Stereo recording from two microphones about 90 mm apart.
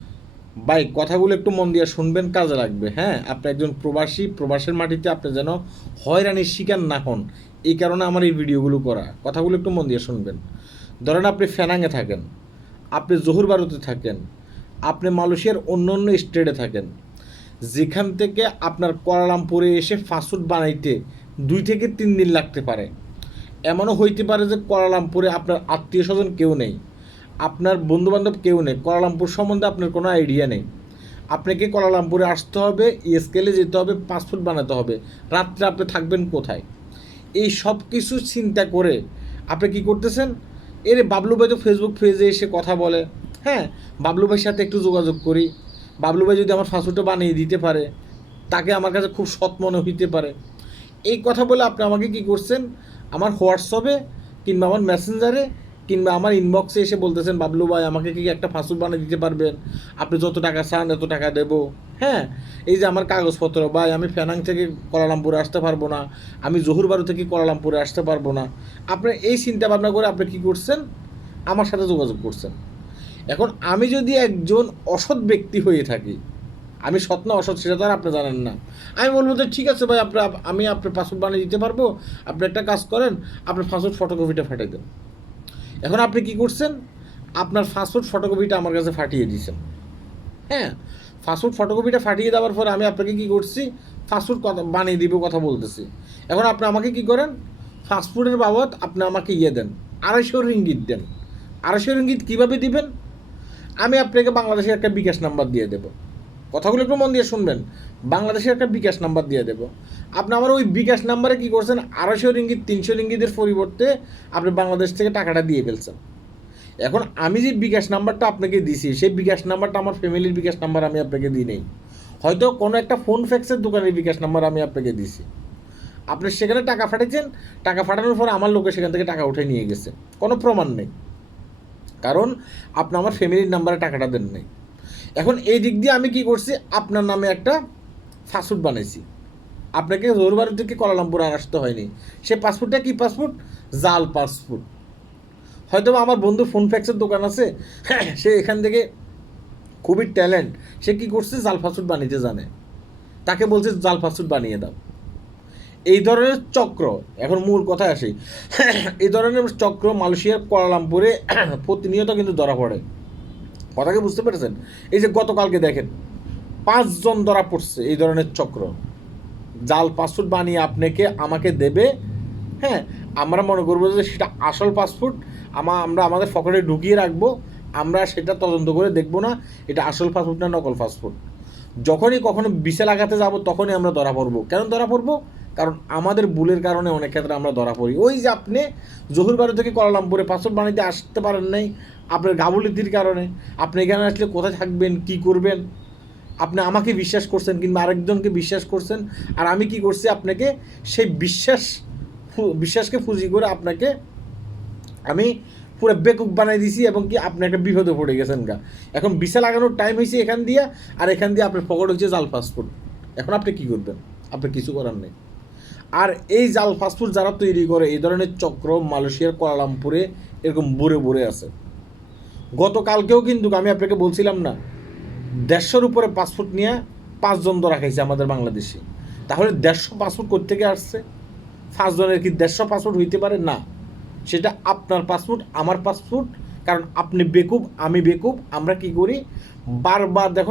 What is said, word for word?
ভাই কথাগুলো একটু মন দিয়ে শুনবেন, কাজে লাগবে। হ্যাঁ, আপনি একজন প্রবাসী, প্রবাসের মাটিতে আপনি যেন হয়রানির শিকার না হন, এই কারণে আমার এই ভিডিওগুলো করা। কথাগুলো একটু মন দিয়ে শুনবেন। ধরেন আপনি ফেনাঙে থাকেন, আপনি জহুর বারুতে থাকেন, আপনি মালয়েশিয়ার অন্য অন্য স্টেটে থাকেন, যেখান থেকে আপনার কুয়ালালামপুরে এসে ফাস্টফুড বানাইতে দুই থেকে তিন দিন লাগতে পারে। এমনও হইতে পারে যে কুয়ালালামপুরে আপনার আত্মীয় স্বজন কেউ নেই, আপনার বন্ধুবান্ধব কেউ নেই, কুয়ালালামপুর সম্বন্ধে আপনার কোনো আইডিয়া নেই। আপনাকে কুয়ালালামপুরে আসতে হবে, ইএসকেলে যেতে হবে, পাসপোর্ট বানাতে হবে, রাত্রে আপনি থাকবেন কোথায়? এই সব কিছু চিন্তা করে আপনি কি করতেছেন? এরে বাবলু ভাই তো ফেসবুক পেজে এসে কথা বলে, হ্যাঁ বাবলু ভাইয়ের সাথে একটু যোগাযোগ করি, বাবলু ভাই যদি আমার ফাস্টফুডটা বানিয়ে দিতে পারে, তাকে আমার কাছে খুব সৎ মনে হইতে পারে। এই কথা বলে আপনি আমাকে কি করছেন? আমার হোয়াটসঅ্যাপে কিংবা আমার মেসেঞ্জারে কিংবা আমার ইনবক্সে এসে বলতেছেন, বাবলু ভাই আমাকে কি একটা ফাস্টফুড বানিয়ে দিতে পারবেন? আপনি যত টাকা চান এত টাকা দেবো। হ্যাঁ, এই যে আমার কাগজপত্র, ভাই আমি ফেনাং থেকে কুয়ালালামপুরে আসতে পারবো না, আমি জহুর বারু থেকে কুয়ালালামপুরে আসতে পারবো না। আপনি এই চিন্তা ভাবনা করে আপনি কী করছেন? আমার সাথে যোগাযোগ করছেন। এখন আমি যদি একজন অসৎ ব্যক্তি হয়ে থাকি, আমি সৎ না অসৎ সেটা তো আর আপনি জানেন না, আমি বলবো যে ঠিক আছে ভাই, আপনার আমি আপনার পাসপোর্ট বানিয়ে দিতে পারবো, আপনি একটা কাজ করেন, আপনার পাসপোর্ট ফটোকপিটা ফাটিয়ে দেন। এখন আপনি কি করছেন? আপনার পাসপোর্ট ফটোকপিটা আমার কাছে ফাটিয়ে দিয়েছেন। হ্যাঁ, পাসপোর্ট ফটোকপিটা ফাটিয়ে দেওয়ার পরে আমি আপনাকে কি করছি? পাসপোর্ট কথা বানিয়ে দিব কথা বলতেছি। এখন আপনি আমাকে কি করেন? পাসপোর্টের বাবদ আপনি আমাকে ইয়ে দেন, আড়াইশো রিঙ্গিত দেন। আড়াইশো রিঙ্গিত কীভাবে দিবেন? আমি আপনাকে বাংলাদেশের একটা বিকাশ নাম্বার দিয়ে দেবো। কথাগুলো একটু মন দিয়ে শুনবেন। বাংলাদেশের একটা বিকাশ নাম্বার দিয়ে দেবো। আপনি আমার ওই বিকাশ নাম্বারে কী করছেন? আড়াইশো রিঙ্গিত তিনশো রিঙ্গিতের পরিবর্তে আপনি বাংলাদেশ থেকে টাকাটা দিয়ে ফেলছেন। এখন আমি যে বিকাশ নাম্বারটা আপনাকে দিছি, সেই বিকাশ নাম্বারটা আমার ফ্যামিলির বিকাশ নাম্বার আমি আপনাকে দিই নেই, হয়তো কোনো একটা ফোন ফ্যাক্সের দোকানের বিকাশ নাম্বার আমি আপনাকে দিছি। আপনি সেখানে টাকা ফাটাইছেন, টাকা ফাটানোর পর আমার লোকে সেখান থেকে টাকা উঠে নিয়ে গেছে, কোনো প্রমাণ নেই, কারণ আপনি আমার ফ্যামিলির নাম্বারে টাকাটা দেন নাই। এখন এই দিক দিয়ে আমি কি করছি? আপনার নামে একটা ফাস্টফুড বানাইছি। আপনাকে জহুর বারু থেকে কুয়ালালামপুর আর আসতে হয়নি। সে পাসপোর্টটা কি পাসপোর্ট? জাল পাসপোর্ট। হয়তো আমার বন্ধু ফোন ফ্যাক্সের দোকান আছে, সে এখান থেকে খুবই ট্যালেন্ট, সে কী করছে? জাল ফাস্টফুড বানিয়ে জানে, তাকে বলছে জাল ফাস্টফুড বানিয়ে দাও। এই ধরনের চক্র, এখন মূল কথায় আসি, এই ধরনের চক্র মালয়েশিয়ার কুয়ালালামপুরে প্রতিনিয়ত কিন্তু ধরা পড়ে। কথাকে বুঝতে পেরেছেন? এই যে গতকালকে দেখেন পাঁচজন ধরা পড়ছে এই ধরনের চক্র। জাল পাসপোর্ট বানিয়ে আপনাকে আমাকে দেবে, হ্যাঁ আমরা মনে করবো যে সেটা আসল পাসপোর্ট, আমা আমরা আমাদের পকেটে ঢুকিয়ে রাখবো, আমরা সেটা তদন্ত করে দেখবো না এটা আসল পাসপোর্ট না নকল পাসপোর্ট। যখনই কখনো বিছে লাগাতে যাব তখনই আমরা ধরা পড়বো। কেন ধরা পড়বো? কারণ আমাদের ভুলের কারণে অনেক ক্ষেত্রে আমরা ধরা পড়ি। ওই যে আপনি জহুর বারু থেকে কুয়ালালামপুরে পাসপোর্ট বানাইতে আসতে পারেন নাই, আপনার গাফিলতির কারণে। আপনি এখানে আসলে কোথায় থাকবেন, কি করবেন, আপনি আমাকে বিশ্বাস করছেন কিংবা আরেকজনকে বিশ্বাস করছেন, আর আমি কি করছি? আপনাকে সেই বিশ্বাস বিশ্বাসকে পুঁজি করে আপনাকে আমি পুরো বেকুব বানাই দিছি এবং কি আপনি একটা বিপদে পড়ে গেছেন গা। এখন ভিসা লাগানোর টাইম হয়েছে এখান দিয়ে, আর এখান দিয়ে আপনার পকেট হচ্ছে জাল পাসপোর্ট। এখন আপনি কী করবেন? আপনি কিছু করার নেই। আর এই জাল পাসপোর্ট যারা তৈরি করে, এই ধরনের চক্র মালয়েশিয়ার কুয়ালালামপুরে এরকম বুড়ে বুড়ে আছে। গতকালকেও কিন্তু আমি আপনাকে বলছিলাম না, দেড়শোর উপরে পাসপোর্ট নিয়ে পাঁচজন ধরা খাইছে আমাদের বাংলাদেশি। তাহলে দেড়শো পাসপোর্ট কোত্থেকে আসছে? পাঁচজনের কি দেড়শো পাসপোর্ট হইতে পারে? না, সেটা আপনার পাসপোর্ট, আমার পাসপোর্ট। কারণ আপনি বেকুব, আমি বেকুব, আমরা কি করি বারবার দেখো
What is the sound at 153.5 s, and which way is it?
Speech, 35° left (ahead or behind).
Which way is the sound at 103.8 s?
35° left (ahead or behind).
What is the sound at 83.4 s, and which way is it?
A man's voice, 35° left (ahead or behind).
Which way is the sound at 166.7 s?
30° left (ahead or behind).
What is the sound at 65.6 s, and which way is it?
Speech, 15° left (ahead or behind).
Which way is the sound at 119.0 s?
25° left (ahead or behind).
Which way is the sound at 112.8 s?
30° left (ahead or behind).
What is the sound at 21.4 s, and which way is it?
Speech, 35° left (ahead or behind).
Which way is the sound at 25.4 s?
15° left (ahead or behind).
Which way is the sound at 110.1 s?
30° left (ahead or behind).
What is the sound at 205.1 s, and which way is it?
A man's voice, 35° left (ahead or behind).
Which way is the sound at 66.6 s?
30° left (ahead or behind).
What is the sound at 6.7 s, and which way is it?
A man's voice, 5° left (ahead or behind).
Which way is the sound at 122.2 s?
35° left (ahead or behind).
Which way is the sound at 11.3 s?
20° left (ahead or behind).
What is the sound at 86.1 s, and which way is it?
Speech, centre (ahead or behind).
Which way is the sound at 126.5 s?
20° left (ahead or behind).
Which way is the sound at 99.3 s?
10° left (ahead or behind).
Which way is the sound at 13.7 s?
5° left (ahead or behind).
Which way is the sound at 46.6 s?
5° left (ahead or behind).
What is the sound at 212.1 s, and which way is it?
Speech, 15° left (ahead or behind).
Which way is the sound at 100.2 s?
45° left (ahead or behind).